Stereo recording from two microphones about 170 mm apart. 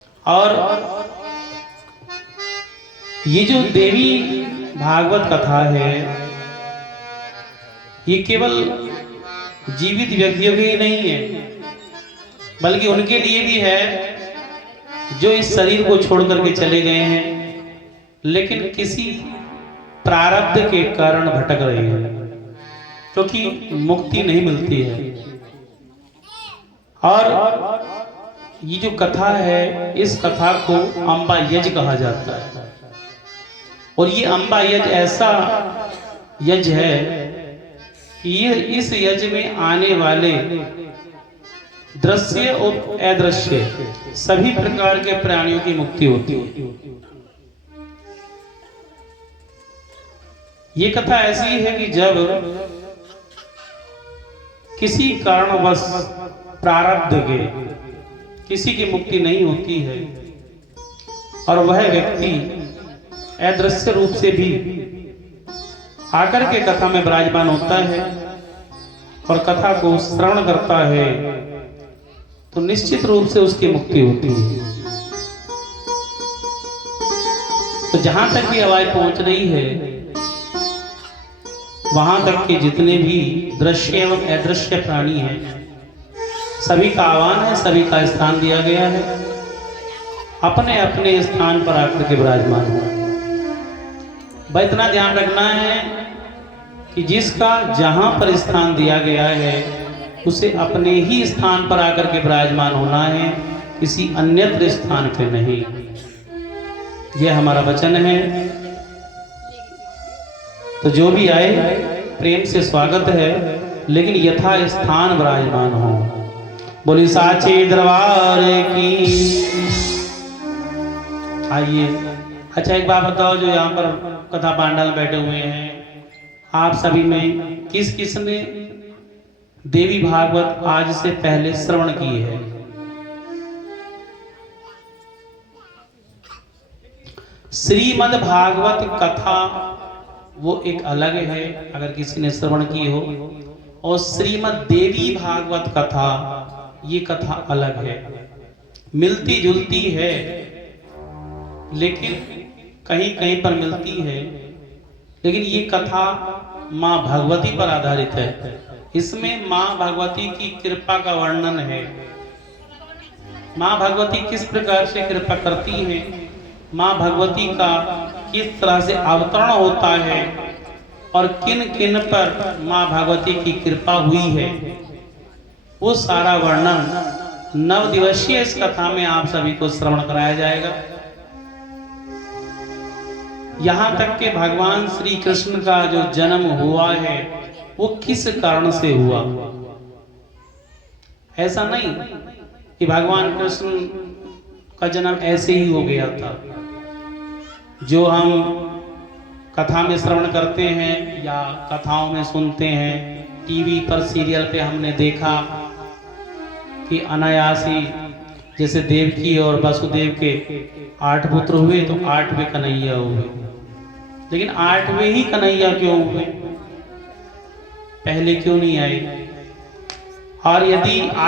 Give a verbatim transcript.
और ये जो देवी भागवत कथा है ये केवल जीवित व्यक्तियों के ही नहीं है, बल्कि उनके लिए भी है जो इस शरीर को छोड़ करके चले गए हैं, लेकिन किसी प्रारब्ध के कारण भटक रहे हैं, क्योंकि तो मुक्ति नहीं मिलती है। और ये जो कथा है, इस कथा को अम्बा यज्ञ कहा जाता है। और ये अम्बा यज्ञ ऐसा यज्ञ है कि ये इस यज्ञ में आने वाले दृश्य और अदृश्य सभी प्रकार के प्राणियों की मुक्ति होती है। ये कथा ऐसी है कि जब किसी कारणवश प्रारब्ध के किसी की मुक्ति नहीं होती है और वह व्यक्ति अदृश्य रूप से भी आकर के कथा में विराजमान होता है और कथा को श्रवण करता है, तो निश्चित रूप से उसकी मुक्ति होती है। तो जहां तक भी आवाज पहुंच रही है, वहां तक के जितने भी दृश्य एवं अदृश्य प्राणी हैं, सभी का आह्वान है, सभी का स्थान दिया गया है, अपने अपने स्थान पर आकर के विराजमान हो। भाई इतना ध्यान रखना है कि जिसका जहां पर स्थान दिया गया है उसे अपने ही स्थान पर आकर के विराजमान होना है, किसी अन्यत्र स्थान पे नहीं। यह हमारा वचन है। तो जो भी आए प्रेम से स्वागत है, लेकिन यथा स्थान विराजमान हो। बोली साचे दरबार की। आइए। अच्छा एक बात बताओ, जो यहाँ पर कथा पांडाल बैठे हुए हैं, आप सभी में किस किस ने देवी भागवत आज से पहले श्रवण की है? श्रीमद् भागवत कथा वो एक अलग है, अगर किसी ने श्रवण की हो, और श्रीमद् देवी भागवत कथा ये कथा अलग है, मिलती जुलती है, लेकिन कहीं कहीं पर मिलती है, लेकिन ये कथा माँ भगवती पर आधारित है। इसमें माँ भगवती की कृपा का वर्णन है। माँ भगवती किस प्रकार से कृपा करती है, माँ भगवती का किस तरह से अवतरण होता है और किन किन पर माँ भगवती की कृपा हुई है, वो सारा वर्णन नव दिवसीय इस कथा में आप सभी को श्रवण कराया जाएगा। यहाँ तक के भगवान श्री कृष्ण का जो जन्म हुआ है वो किस कारण से हुआ। ऐसा नहीं कि भगवान कृष्ण का जन्म ऐसे ही हो गया था। जो हम कथा में श्रवण करते हैं या कथाओं में सुनते हैं, टीवी पर सीरियल पे हमने देखा कि अनायासी जैसे देवकी और वसुदेव के आठ पुत्र हुए तो आठवें कन्हैया हुए, लेकिन आठवें ही कन्हैया क्यों हुए, पहले क्यों नहीं आए? और यदि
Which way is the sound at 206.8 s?
20° right (ahead or behind).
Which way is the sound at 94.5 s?
20° right (ahead or behind).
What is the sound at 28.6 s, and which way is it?
A man's voice, 20° right (ahead or behind).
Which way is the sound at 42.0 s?
20° right (ahead or behind).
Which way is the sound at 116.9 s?
20° right (ahead or behind).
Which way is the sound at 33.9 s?
20° right (ahead or behind).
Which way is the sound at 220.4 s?
20° right (ahead or behind).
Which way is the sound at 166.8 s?
20° right (ahead or behind).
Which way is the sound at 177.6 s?
20° right (ahead or behind).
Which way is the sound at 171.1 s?
20° right (ahead or behind).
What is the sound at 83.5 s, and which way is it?
A man's voice, 20° right (ahead or behind).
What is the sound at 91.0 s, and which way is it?
A man's voice, 20° right (ahead or behind).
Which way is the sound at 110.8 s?
20° right (ahead or behind).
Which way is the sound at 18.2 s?
20° right (ahead or behind).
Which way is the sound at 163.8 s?
20° right (ahead or behind).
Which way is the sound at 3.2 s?
20° right (ahead or behind).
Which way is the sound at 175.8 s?
20° right (ahead or behind).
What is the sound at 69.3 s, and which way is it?
A man's voice, 20° right (ahead or behind).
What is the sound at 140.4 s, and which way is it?
A man's voice, 20° right (ahead or behind).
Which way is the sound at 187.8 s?
20° right (ahead or behind).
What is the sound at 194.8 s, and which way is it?
A man's voice, 20° right (ahead or behind).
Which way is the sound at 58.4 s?
20° right (ahead or behind).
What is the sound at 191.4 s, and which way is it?
A man's voice, 20° right (ahead or behind).